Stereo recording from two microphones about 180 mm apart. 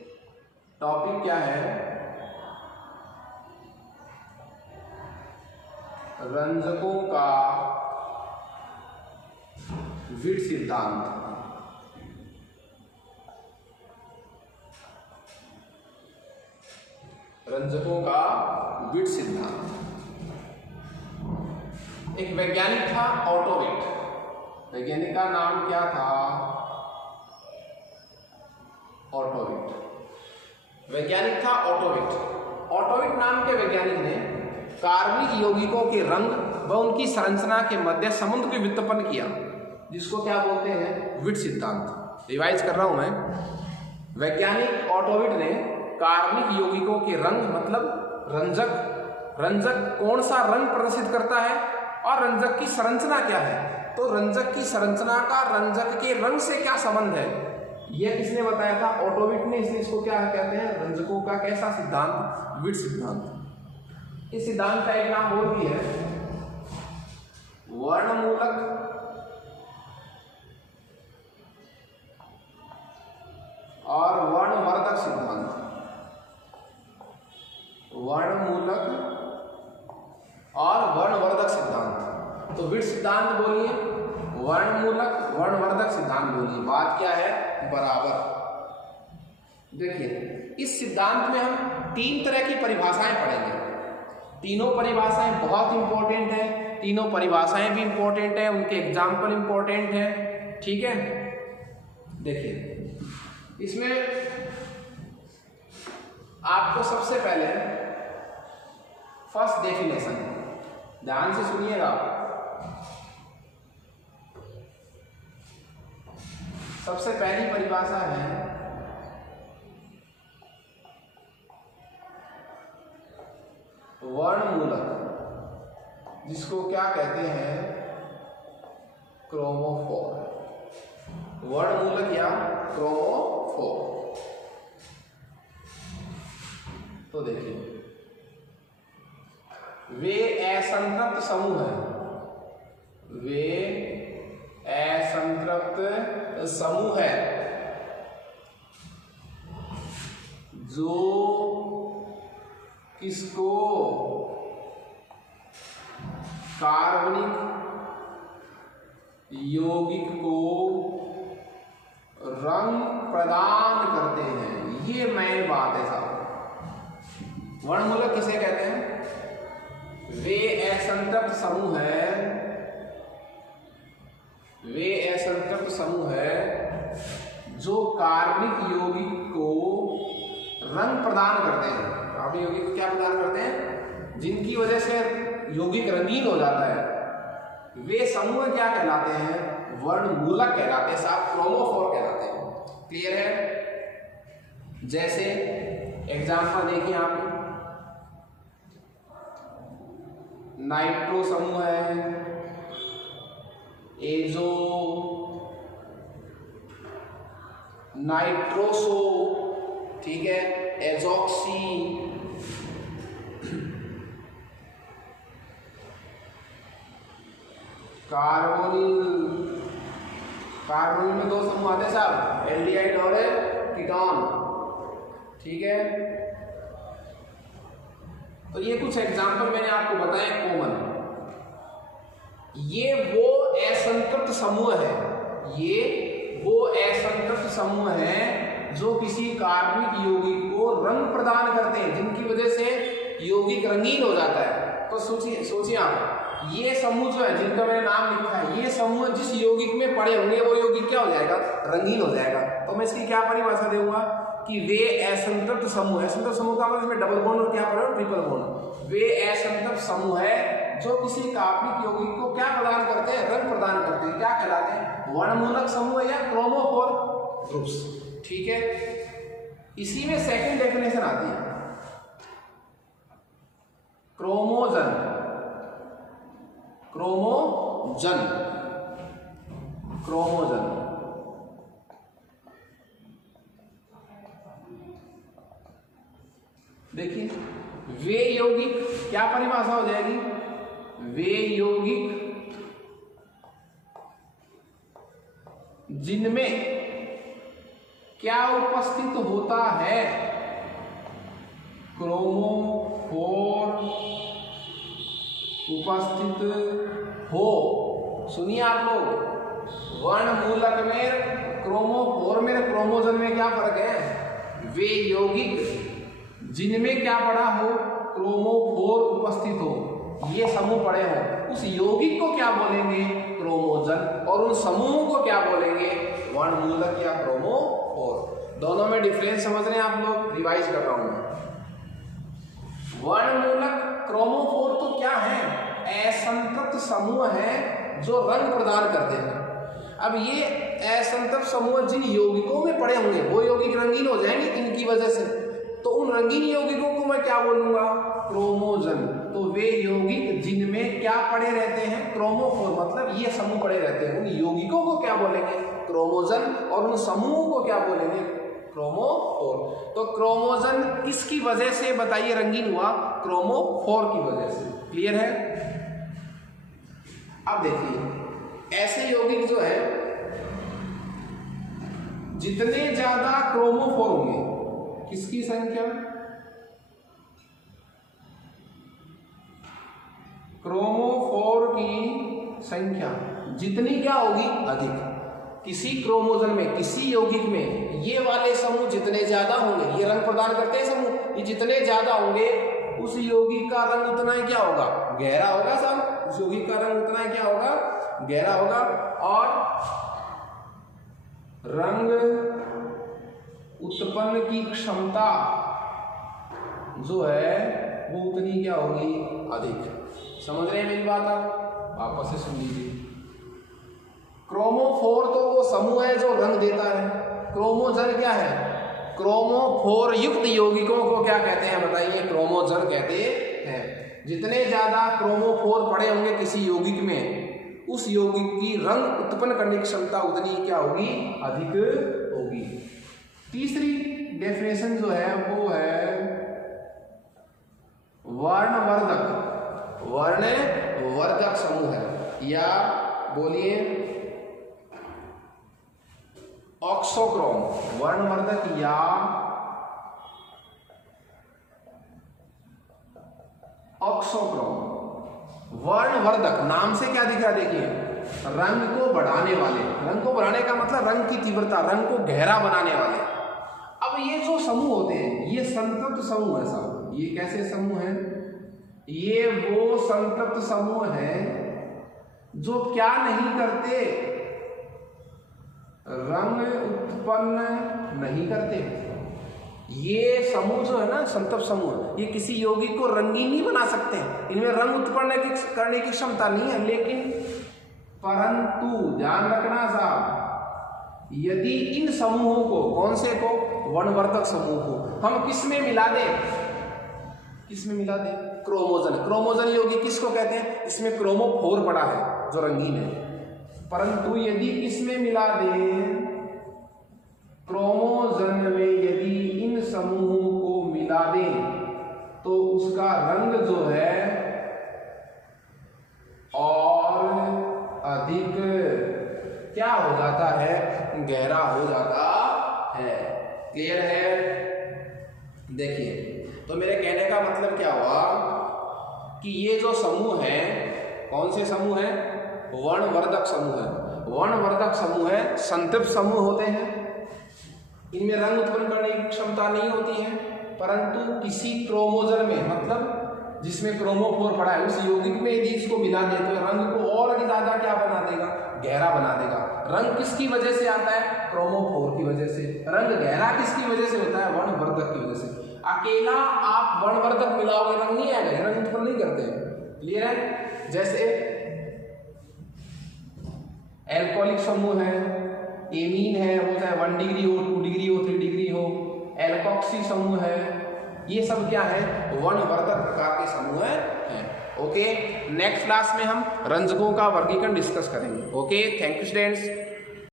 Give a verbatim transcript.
Topic क्या है? रंजकों का विट सिद्धांत। रंजकों का विट सिद्धांत। एक वैज्ञानिक था ऑटो विट। वैज्ञानिक का नाम क्या था? ऑटो विट। वैज्ञानिक था ऑटो विट। ऑटो विट नाम के वैज्ञानिक ने कार्बनिक यौगिकों के रंग व उनकी संरचना के मध्य संबंध को व्युत्पन्न किया, जिसको क्या बोलते हैं? विट सिद्धांत। रिवाइज कर रहा हूं मैं। वैज्ञानिक ऑटो विट ने कार्बनिक यौगिकों के रंग मतलब रंजक रंजक कौन सा रंग प्रदर्शित करता है और रंजक की संरचना क्या है, तो रंजक की संरचना का रंजक के रंग से क्या संबंध है, यह किसने बताया था? ऑटो विट ने। इसलिए इसको क्या कहते हैं? रंजकों का कैसा सिद्धांत? विट सिद्धांत। इस सिद्धांत का एक नाम और भी है वर्णमूलक और वर्णवर्धक सिद्धांत। वर्णमूलक और वर्णवर्धक सिद्धांत। तो विट सिद्धांत बोलिए, वर्णमूलक वर्णवर्धक सिद्धांत बोलिए। बात क्या है? बराबर। देखिए, इस सिद्धांत में हम तीन तरह की परिभाषाएं पढ़ेंगे। तीनों परिभाषाएं बहुत इंपॉर्टेंट है। तीनों परिभाषाएं भी इंपॉर्टेंट है, उनके एग्जाम्पल इंपॉर्टेंट है। ठीक है, देखिए इसमें आपको सबसे पहले फर्स्ट डेफिनेशन, ध्यान से सुनिएगा। सबसे पहली परिभाषा है वर्णमूलक, जिसको क्या कहते हैं? क्रोमोफोर। वर्णमूलक या क्रोमोफोर। तो देखिए, वे असंतृप्त समूह हैं। वे असंतृप्त समूह है जो किसको? कार्बनिक यौगिक को रंग प्रदान करते हैं। ये मेन बात है साहब। वर्णमूलक किसे कहते हैं? वे असंतृप्त समूह है वे असंतृप्त समूह है जो कार्बनिक यौगिक को रंग प्रदान करते हैं। कार्बनिक यौगिक को क्या प्रदान करते हैं? जिनकी वजह से यौगिक रंगीन हो जाता है। वे समूह क्या कहलाते हैं? वर्णमूलक कहलाते हैं साहब, क्रोमोफोर कहलाते हैं। क्लियर है? जैसे एग्जाम्पल देखिए आप, नाइट्रो समूह है, एजो, नाइट्रोसो, ठीक है, एजॉक्सी, कार्बोनिल। कार्बोनिल में दो समूह आते हैं साहब, एल्डिहाइड और कीटोन। ठीक है, तो ये कुछ एग्जाम्पल मैंने आपको बताए कॉमन। ये वो असंतृप्त समूह है, ये वो असंतृप्त समूह है जो किसी कार्बनिक यौगिक को रंग प्रदान करते हैं, जिनकी वजह से यौगिक रंगीन हो जाता है। तो सोचिए सोचिए आप, ये समूह जो है जिनका मैंने नाम लिखा है, ये समूह जिस यौगिक में पड़े होंगे वो यौगिक क्या हो जाएगा? रंगीन हो जाएगा। तो मैं इसकी क्या परिभाषा दूंगा कि वे असंतृप्त समूह है। असंतृप्त समूह का मतलब इसमें डबल बॉन्ड और क्या पड़े? Triple bond. वे असंतृप्त समूह है जो किसी कार्बनिक यौगिक को क्या प्रदान करते हैं? रंग प्रदान करते हैं। क्या कहलाते हैं? वर्णमूलक समूह या क्रोमोफोर ग्रुप्स। ठीक है, इसी में सेकंड डेफिनेशन आती है क्रोमोजन। क्रोमोजन क्रोमोजन देखिए, वे यौगिक, क्या परिभाषा हो जाएगी? वे यौगिक जिनमें क्या उपस्थित होता है? क्रोमोफोर उपस्थित हो। सुनिए आप लोग, वर्णमूलक में क्रोमोफोर में क्रोमोजोम में क्या फर्क है? वे यौगिक जिनमें क्या पड़ा हो? क्रोमोफोर उपस्थित हो, ये समूह पड़े हो, उस यौगिक को क्या बोलेंगे? क्रोमोजन। और उन समूहों को क्या बोलेंगे? वर्णमूलक या क्रोमोफोर। दोनों में डिफरेंस समझ रहे हैं आप लोग? रिवाइज कर रहा हूं मैं। वर्णमूलक क्रोमोफोर तो क्या है? असंतृप्त समूह है जो रंग प्रदान करते हैं। अब ये असंतृप्त समूह जिन यौगिकों में पड़े होंगे वो यौगिक रंगीन हो जाएंगे इनकी वजह से, तो उन रंगीन यौगिकों को मैं क्या बोलूंगा? क्रोमोजन। तो वे यौगिक जिनमें क्या पड़े रहते हैं? क्रोमोफोर, मतलब ये समूह पड़े रहते हैं, उन यौगिकों को क्या बोलेंगे? क्रोमोजन। और उन समूहों को क्या बोलेंगे? क्रोमोफोर। तो क्रोमोजन किसकी वजह से बताइए रंगीन हुआ? क्रोमोफोर की वजह से। क्लियर है? अब देखिए, ऐसे यौगिक जो है जितने ज्यादा क्रोमोफोर होंगे, किसकी संख्या? क्रोमोफोर की संख्या जितनी क्या होगी? अधिक। किसी क्रोमोजोम में, किसी यौगिक में ये वाले समूह जितने ज्यादा होंगे, ये रंग प्रदान करते हैं समूह, ये जितने ज्यादा होंगे उस यौगिक का रंग उतना ही क्या होगा? गहरा होगा। सब उस यौगिक का रंग उतना ही क्या होगा? गहरा होगा। और रंग उत्पन्न की क्षमता जो है वो उतनी क्या होगी? अधिक। समझ रहे हैं मेरी बात? आप वापस से सुन लीजिए। क्रोमोफोर तो वो समूह है जो रंग देता है। क्रोमोजन क्या है? क्रोमोफोर युक्त यौगिकों को क्या कहते हैं बताइए? क्रोमोजन कहते हैं। जितने ज्यादा क्रोमोफोर पड़े होंगे किसी यौगिक में, उस यौगिक की रंग उत्पन्न करने की क्षमता उतनी क्या होगी? अधिक होगी। तीसरी डेफिनेशन जो है वो है वर्णवर्धक। वर्णवर्धक समूह है, या बोलिए ऑक्सोक्रोम। वर्णवर्धक या ऑक्सोक्रोम। वर्णवर्धक नाम से क्या दिख रहा है? देखिए, रंग को बढ़ाने वाले। रंग को बढ़ाने का मतलब रंग की तीव्रता, रंग को गहरा बनाने वाले। अब ये जो समूह होते हैं ये संतृप्त समूह है सब। ये कैसे समूह है? ये वो संतृप्त समूह है जो क्या नहीं करते? रंग उत्पन्न नहीं करते। ये समूह जो है ना, संतृप्त समूह, ये किसी यौगिक को रंगीन नहीं बना सकते, इनमें रंग उत्पन्न की करने की क्षमता नहीं है। लेकिन परंतु ध्यान रखना साहब, यदि इन समूहों को, कौन से को? वर्णवर्धक समूह को हम किस में मिला दें? किस में मिला दें? क्रोमोजन। क्रोमोजन यौगिक किसको कहते हैं? इसमें क्रोमोफोर पड़ा है जो रंगीन है। परंतु यदि किसमें मिला दें? क्रोमोजन में यदि इन समूहों को मिला दें तो उसका रंग जो है और अधिक क्या हो जाता है? गहरा हो जाता है। क्लियर है? देखिए, तो मेरे कहने का मतलब क्या हुआ कि ये जो समूह है, कौन से समूह है? वर्णवर्धक समूह है। वर्णवर्धक समूह है, संतृप्त समूह होते हैं, इनमें रंग उत्पन्न करने की क्षमता नहीं होती है। परंतु किसी क्रोमोजोम में, मतलब जिसमें क्रोमोफोर पड़ा है, उस यौगिक में यदि इसको मिला दे तो रंग को और ज्यादा क्या बना देगा? गहरा बना देगा। रंग किसकी वजह से आता है? क्रोमोफोर की वजह से। रंग गहरा किसकी वजह से होता है? वर्णवर्धक की वजह से। अकेला आप वर्णवर्धक मिलाओगे रंग नहीं आएगा, रंग उत्पन्न नहीं करते हैं। क्लियर है? जैसे एल्कोहलिक समूह है, एमीन है, वो चाहे वन डिग्री हो, टू डिग्री हो, थ्री डिग्री हो, एल्कोक्सी समूह है, ये सब क्या है? वर्णवर्धक प्रकार के समूह है। ओके, नेक्स्ट क्लास में हम रंजकों का वर्गीकरण डिस्कस करेंगे। Okay, thank you students.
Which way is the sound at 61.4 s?
15° right (ahead or behind).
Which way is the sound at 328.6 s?
30° left (ahead or behind).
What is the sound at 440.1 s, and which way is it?
A man's voice, 20° left (ahead or behind).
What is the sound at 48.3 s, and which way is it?
A woman's voice, 10° right (ahead or behind).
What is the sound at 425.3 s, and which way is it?
Speech, 20° right (ahead or behind).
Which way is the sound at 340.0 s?
30° left (ahead or behind).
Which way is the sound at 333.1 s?
25° left (ahead or behind).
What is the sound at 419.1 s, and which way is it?
A man's voice, 20° left (ahead or behind).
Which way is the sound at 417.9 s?
20° left (ahead or behind).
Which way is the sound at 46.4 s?
10° right (ahead or behind).